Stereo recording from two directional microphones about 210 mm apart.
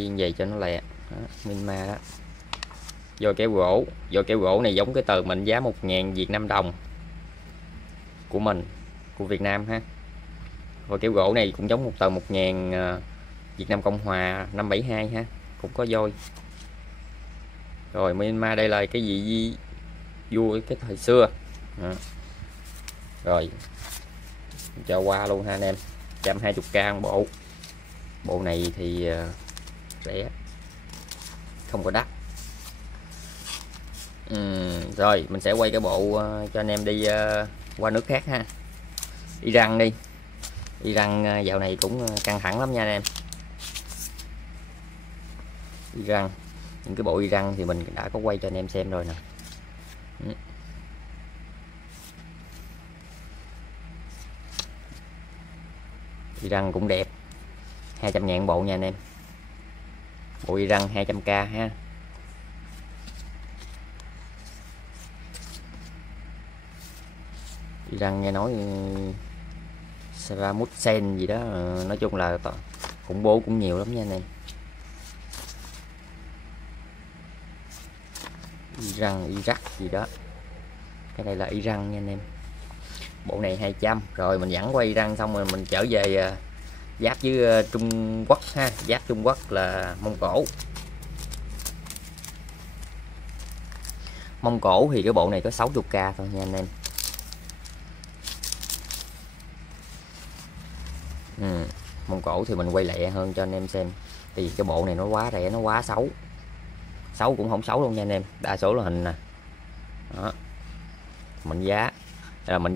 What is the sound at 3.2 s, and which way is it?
Speech, centre (ahead or behind).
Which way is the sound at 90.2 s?
10° left (ahead or behind).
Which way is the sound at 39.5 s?
10° left (ahead or behind).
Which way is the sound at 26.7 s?
5° left (ahead or behind).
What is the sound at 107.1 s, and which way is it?
Speech, 5° left (ahead or behind).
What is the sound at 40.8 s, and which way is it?
Speech, 25° left (ahead or behind).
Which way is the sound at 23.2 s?
25° right (ahead or behind).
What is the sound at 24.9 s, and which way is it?
Speech, 20° right (ahead or behind).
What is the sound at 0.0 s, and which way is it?
Speech, centre (ahead or behind).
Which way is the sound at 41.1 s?
35° left (ahead or behind).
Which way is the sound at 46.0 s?
15° left (ahead or behind).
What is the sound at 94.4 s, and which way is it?
Speech, 10° left (ahead or behind).